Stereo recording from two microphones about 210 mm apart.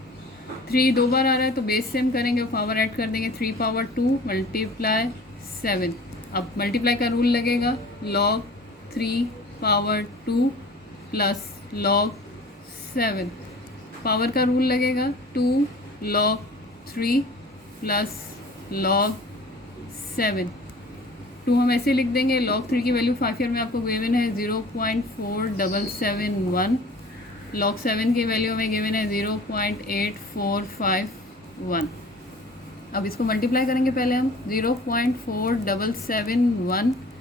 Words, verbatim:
Three दो बार आ रहा है तो बेस सेम करेंगे, पावर ऐड कर देंगे, three power to multiply seven. अब मल्टीप्लाई का रूल लगेगा, log three power two plus log seven. Power का रूल लगेगा, to log three plus log seven. To हम ऐसे लिख देंगे, लॉग थ्री की वैल्यू फाइव ईयर में आपको गिवन है zero point four double seven one, log seven की वैल्यू हमें गिवन है zero point eight four five one. अब इसको मल्टीप्लाई करेंगे पहले हम, zero point four double seven one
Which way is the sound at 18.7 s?
45° left (ahead or behind).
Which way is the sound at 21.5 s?
50° left (ahead or behind).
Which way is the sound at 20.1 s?
45° left (ahead or behind).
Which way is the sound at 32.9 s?
45° left (ahead or behind).